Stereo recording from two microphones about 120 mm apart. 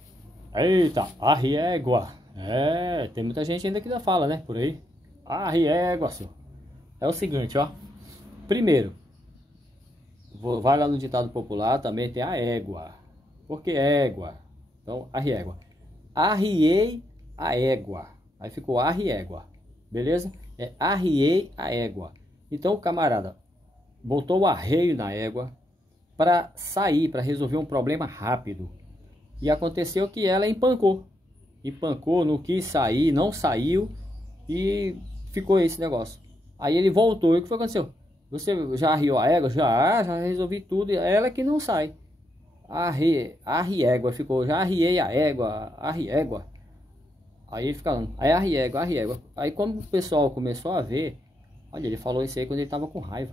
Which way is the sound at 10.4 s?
30° right (ahead or behind).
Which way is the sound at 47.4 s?
30° right (ahead or behind).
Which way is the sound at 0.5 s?
35° right (ahead or behind).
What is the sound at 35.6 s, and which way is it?
Speech, 30° right (ahead or behind).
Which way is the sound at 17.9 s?
30° right (ahead or behind).